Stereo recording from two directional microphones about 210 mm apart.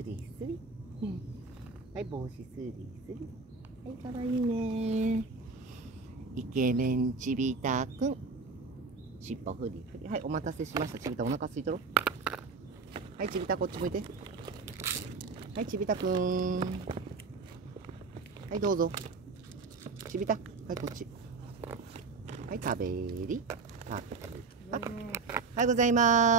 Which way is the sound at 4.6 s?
30° right (ahead or behind).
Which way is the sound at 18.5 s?
40° right (ahead or behind).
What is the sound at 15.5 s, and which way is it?
Speech, 40° right (ahead or behind).